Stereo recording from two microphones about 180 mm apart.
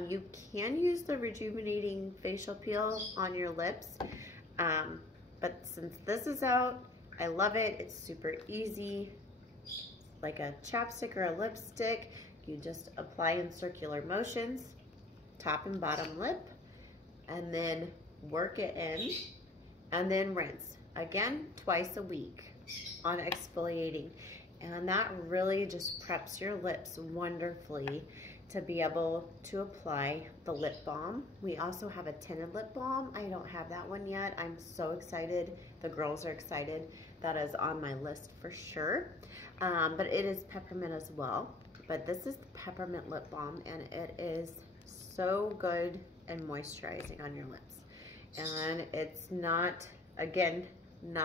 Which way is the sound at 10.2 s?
15° right (ahead or behind).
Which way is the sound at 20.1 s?
15° right (ahead or behind).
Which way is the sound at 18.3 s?
15° right (ahead or behind).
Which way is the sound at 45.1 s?
15° right (ahead or behind).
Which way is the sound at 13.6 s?
20° right (ahead or behind).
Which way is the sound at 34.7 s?
20° right (ahead or behind).